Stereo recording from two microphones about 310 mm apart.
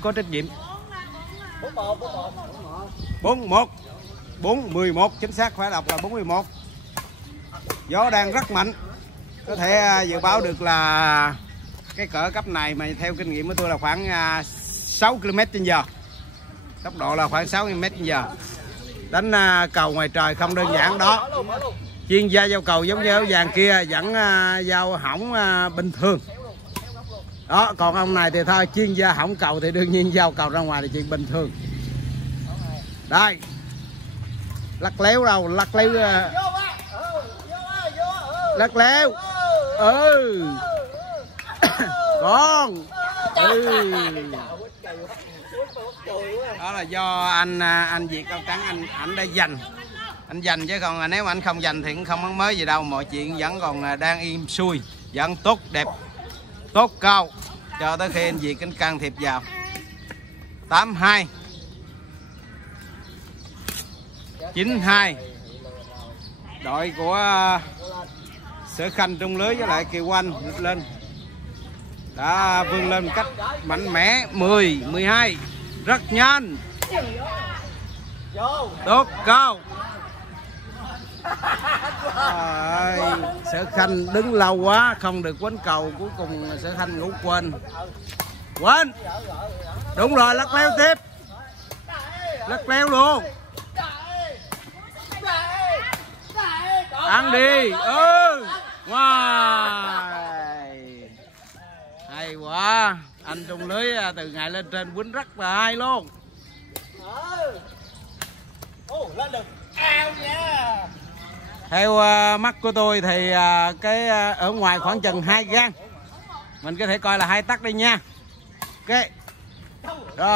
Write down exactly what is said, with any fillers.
có trách nhiệm. bốn một bốn mười một, chính xác, phải đọc là bốn mươi mốt. Gió đang rất mạnh, có thể dự báo được là cái cỡ cấp này mà theo kinh nghiệm của tôi là khoảng sáu ki lô mét trên giờ, tốc độ là khoảng sáu ki lô mét trên giờ. Đánh cầu ngoài trời không đơn giản đó. Chuyên gia giao cầu giống như áo vàng kia vẫn giao hỏng bình thường đó, còn ông này thì thôi, chuyên gia hỏng cầu thì đương nhiên giao cầu ra ngoài là chuyện bình thường. Đây, lắc léo đâu, lắc léo, lắc léo, ừ, con, ừ. Đó là do anh anh Việt Cao Trắng anh ảnh đã dành, anh dành chứ còn nếu mà anh không dành thì cũng không có mới gì đâu, mọi chuyện vẫn còn đang im xuôi, vẫn tốt đẹp, tốt cao cho tới khi anh Việt anh can thiệp vào. Tám hai, chín hai, đội của Sở Khanh trung lưới với lại Kiều Anh lên đã vươn lên cách mạnh mẽ. Mười, mười hai, rất nhanh, tốt cao. À, Sở Khanh đứng lâu quá không được quánh cầu, cuối cùng Sở Khanh ngủ quên quên đúng rồi, lắc leo tiếp, lắc leo luôn, ăn đi, ừ, wow, hay quá. Anh trung lưới từ ngày lên trên quýnh rất là hay luôn. Theo uh, mắt của tôi thì uh, cái uh, ở ngoài khoảng chừng hai gang, mình có thể coi là hai tắc đây nha. Ok. Rồi.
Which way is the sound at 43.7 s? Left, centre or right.
Centre.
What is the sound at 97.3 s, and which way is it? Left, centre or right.
Speech, centre.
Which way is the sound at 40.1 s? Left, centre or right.
Centre.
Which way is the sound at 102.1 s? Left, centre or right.
Centre.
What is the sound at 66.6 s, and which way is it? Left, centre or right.
Speech, centre.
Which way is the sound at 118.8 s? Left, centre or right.
Centre.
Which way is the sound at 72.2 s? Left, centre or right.
Centre.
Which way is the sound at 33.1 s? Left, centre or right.
Centre.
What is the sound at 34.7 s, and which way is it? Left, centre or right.
A man's voice, centre.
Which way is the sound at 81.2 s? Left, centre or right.
Centre.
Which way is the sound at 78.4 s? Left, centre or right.
Centre.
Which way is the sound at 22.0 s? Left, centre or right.
Centre.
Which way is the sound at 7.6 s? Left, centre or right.
Centre.